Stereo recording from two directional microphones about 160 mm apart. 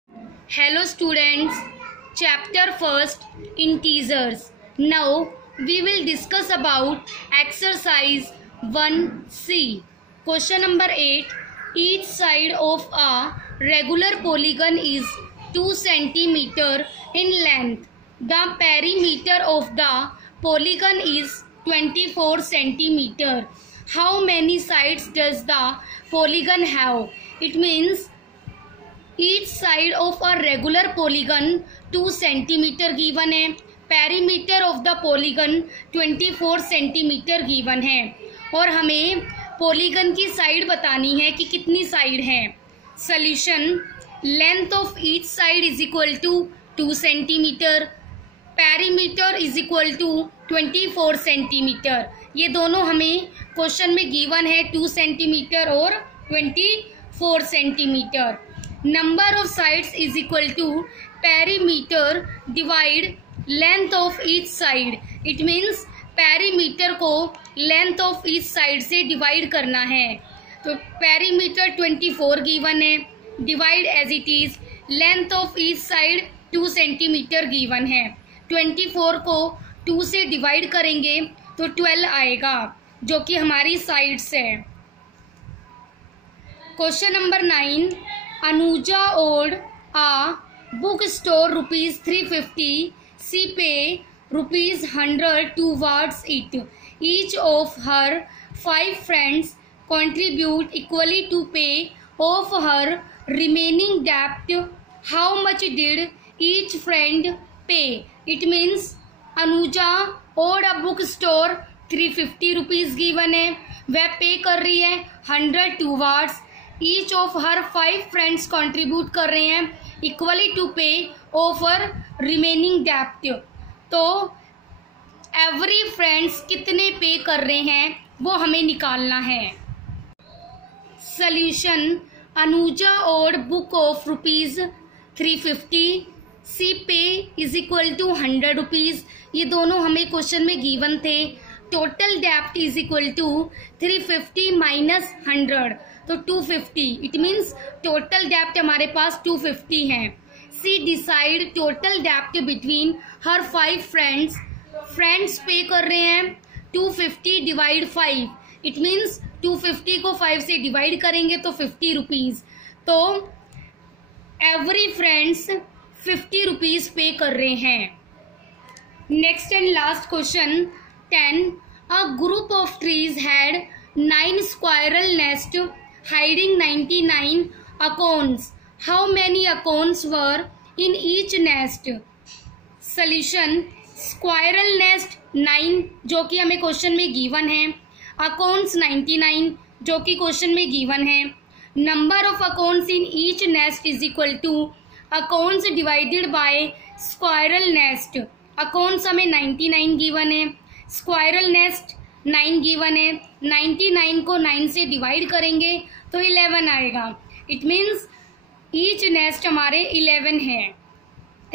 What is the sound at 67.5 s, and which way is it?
A woman's voice, 75° right (ahead or behind).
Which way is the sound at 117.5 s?
45° left (ahead or behind).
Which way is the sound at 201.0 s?
35° left (ahead or behind).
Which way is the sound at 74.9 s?
70° right (ahead or behind).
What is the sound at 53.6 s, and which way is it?
A woman's voice, 60° right (ahead or behind).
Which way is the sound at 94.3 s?
45° left (ahead or behind).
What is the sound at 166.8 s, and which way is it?
A woman's voice, 45° left (ahead or behind).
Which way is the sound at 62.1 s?
35° left (ahead or behind).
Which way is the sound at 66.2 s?
65° right (ahead or behind).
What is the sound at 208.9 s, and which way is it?
A woman's voice, 40° left (ahead or behind).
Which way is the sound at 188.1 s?
40° left (ahead or behind).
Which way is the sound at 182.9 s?
45° left (ahead or behind).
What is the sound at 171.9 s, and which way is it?
A woman's voice, 45° left (ahead or behind).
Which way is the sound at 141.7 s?
45° left (ahead or behind).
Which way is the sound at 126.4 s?
40° left (ahead or behind).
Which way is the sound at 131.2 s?
50° left (ahead or behind).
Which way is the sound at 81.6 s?
40° left (ahead or behind).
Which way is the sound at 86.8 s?
40° left (ahead or behind).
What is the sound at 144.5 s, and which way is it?
A woman's voice, 45° left (ahead or behind).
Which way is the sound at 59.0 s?
40° left (ahead or behind).